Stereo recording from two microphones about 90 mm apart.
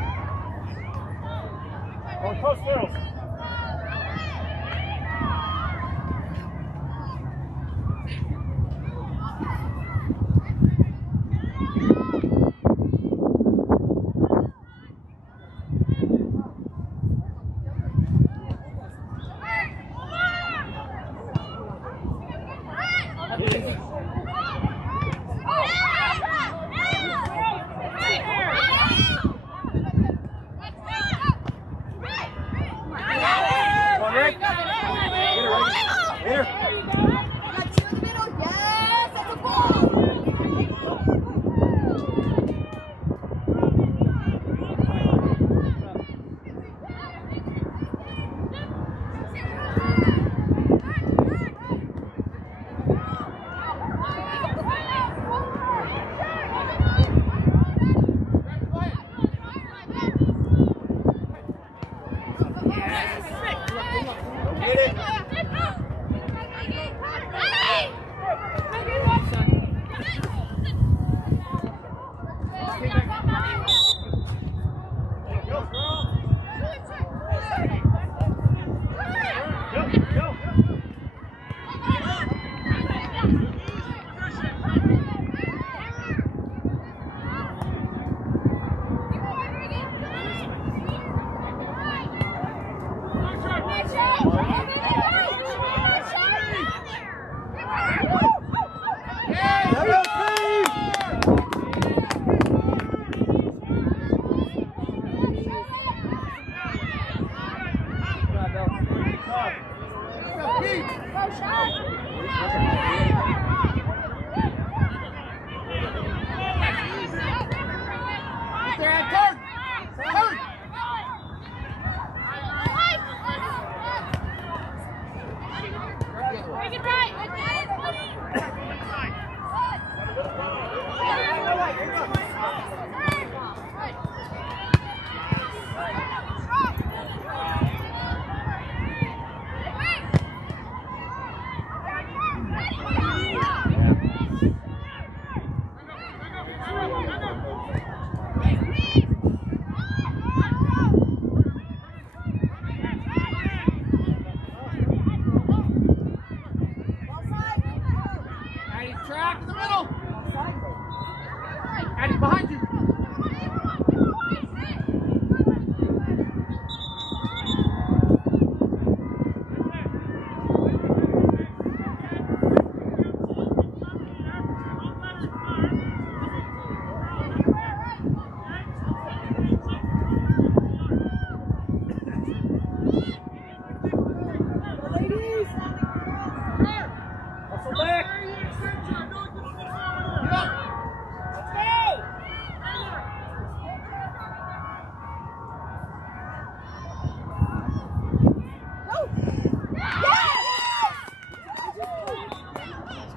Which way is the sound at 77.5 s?
Centre (ahead or behind).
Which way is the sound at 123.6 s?
Centre (ahead or behind).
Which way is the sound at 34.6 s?
Centre (ahead or behind).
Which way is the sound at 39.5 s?
20° left (ahead or behind).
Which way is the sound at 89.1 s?
Centre (ahead or behind).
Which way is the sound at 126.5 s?
5° left (ahead or behind).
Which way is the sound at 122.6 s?
Centre (ahead or behind).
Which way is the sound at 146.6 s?
Centre (ahead or behind).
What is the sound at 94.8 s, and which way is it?
Run, 35° right (ahead or behind).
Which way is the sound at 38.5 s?
25° right (ahead or behind).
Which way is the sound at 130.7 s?
Centre (ahead or behind).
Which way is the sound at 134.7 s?
Centre (ahead or behind).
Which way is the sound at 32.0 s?
Centre (ahead or behind).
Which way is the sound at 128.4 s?
Centre (ahead or behind).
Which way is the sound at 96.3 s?
Centre (ahead or behind).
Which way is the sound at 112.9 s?
Centre (ahead or behind).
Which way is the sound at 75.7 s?
Centre (ahead or behind).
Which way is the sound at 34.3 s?
15° left (ahead or behind).